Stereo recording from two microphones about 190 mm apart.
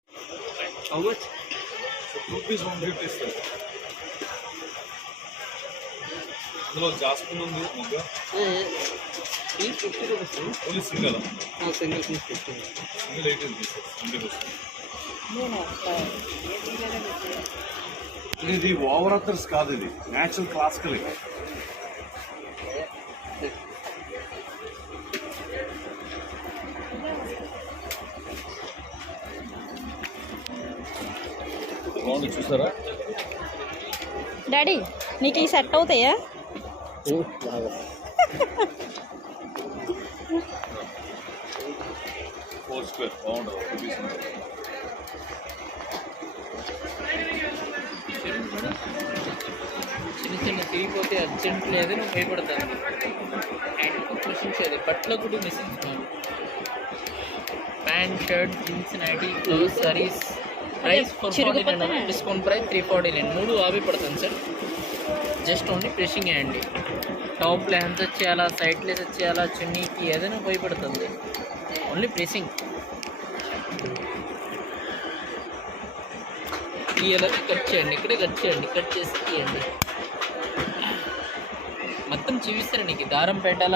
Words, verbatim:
How much? Rupees one fifty sir. అందులో jasmine ఉంది మొగ్గ piece fifty rupees only single single piece fifty single eighteen pieces single వస్తుంది ఇది over అథర్స్ కాదు ఇది న్యాచురల్ క్లాసికల్ బాగుంది చూసారా డాడీ నీకు ఈ సెట్ అవుతాయా ఫోర్ స్క్వేర్ బాగుంటుంది చిన్న చిన్న తీరిపోతే అర్జెంట్ లేదు నువ్వు భయపడతాను అండ్ చూసించేది బట్టలో కూడా missing pant shirt jeans nightie cloth saris price four forty nine discount price three forty nine మూడు ఆవి పడుతుంది సార్ జస్ట్ ఓన్లీ ప్రెషింగ్ అండి టాప్ లెంత్ వచ్చేయాలా సైడ్ లెస్ వచ్చేయాలా చున్నీకి ఏదైనా భయపడుతుంది ఓన్లీ ప్రెషింగ్ ఈ ఎలా కట్ చేయండి ఇక్కడే కట్ చేయండి కట్ చేసి తీయండి మొత్తం చూపిస్తారు నీకు దారం పెట్టాలా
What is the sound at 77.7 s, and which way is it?
Speech, 25° right (ahead or behind).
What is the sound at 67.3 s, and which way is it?
Speech, 5° right (ahead or behind).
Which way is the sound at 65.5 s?
25° right (ahead or behind).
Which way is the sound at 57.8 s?
5° right (ahead or behind).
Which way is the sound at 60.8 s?
Centre (ahead or behind).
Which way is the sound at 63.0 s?
25° right (ahead or behind).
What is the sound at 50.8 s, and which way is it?
Speech, 40° right (ahead or behind).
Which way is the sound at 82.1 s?
30° right (ahead or behind).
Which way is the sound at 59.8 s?
15° right (ahead or behind).